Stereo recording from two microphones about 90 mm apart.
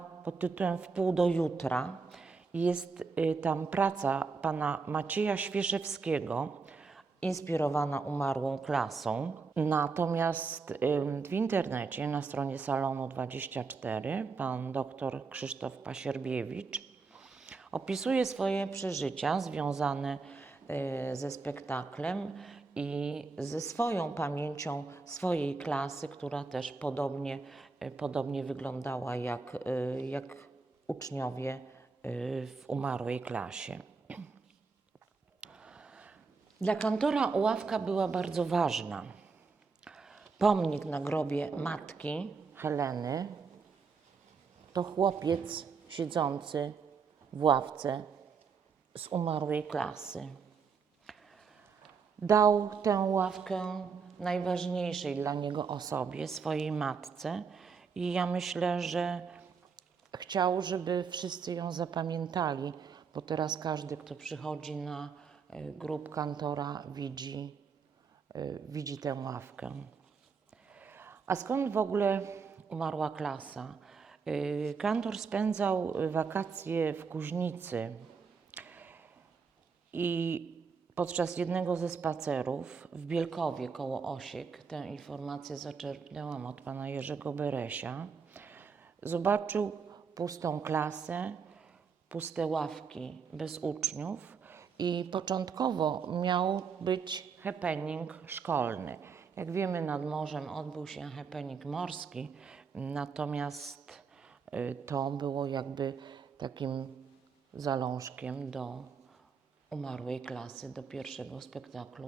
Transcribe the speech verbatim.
pod tytułem Wpół do jutra. Jest tam praca pana Macieja Świerzewskiego, inspirowana umarłą klasą. Natomiast w internecie, na stronie Salonu dwadzieścia cztery, pan dr Krzysztof Pasierbiewicz opisuje swoje przeżycia związane ze spektaklem i ze swoją pamięcią swojej klasy, która też podobnie, podobnie wyglądała jak, jak uczniowie w umarłej klasie. Dla kantora ławka była bardzo ważna. Pomnik na grobie matki Heleny to chłopiec siedzący w ławce z umarłej klasy. Dał tę ławkę najważniejszej dla niego osobie, swojej matce, i ja myślę, że chciał, żeby wszyscy ją zapamiętali, bo teraz każdy, kto przychodzi na grób kantora, widzi, widzi tę ławkę. A skąd w ogóle umarła klasa? Kantor spędzał wakacje w Kuźnicy i podczas jednego ze spacerów w Bielkowie koło Osiek, tę informację zaczerpnęłam od pana Jerzego Beresia, zobaczył pustą klasę, puste ławki bez uczniów i początkowo miał być happening szkolny. Jak wiemy, nad morzem odbył się happening morski, natomiast to było jakby takim zalążkiem do umarłej klasy, do pierwszego spektaklu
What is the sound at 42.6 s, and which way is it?
A woman's voice, 35° right (ahead or behind).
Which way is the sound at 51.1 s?
5° left (ahead or behind).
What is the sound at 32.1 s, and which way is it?
Speech, centre (ahead or behind).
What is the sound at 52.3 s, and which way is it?
A woman's voice, 35° right (ahead or behind).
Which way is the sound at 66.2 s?
55° right (ahead or behind).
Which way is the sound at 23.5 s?
35° left (ahead or behind).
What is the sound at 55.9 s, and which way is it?
Speech, 20° right (ahead or behind).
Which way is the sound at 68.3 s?
45° right (ahead or behind).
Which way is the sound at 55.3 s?
60° right (ahead or behind).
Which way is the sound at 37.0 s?
10° right (ahead or behind).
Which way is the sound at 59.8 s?
50° right (ahead or behind).